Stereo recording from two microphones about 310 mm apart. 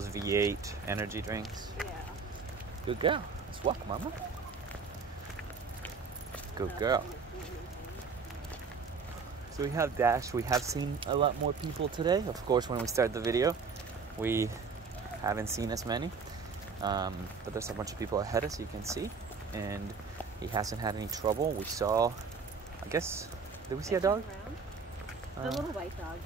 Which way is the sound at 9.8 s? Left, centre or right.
Centre.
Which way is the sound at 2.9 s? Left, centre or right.
Centre.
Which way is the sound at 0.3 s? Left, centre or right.
Centre.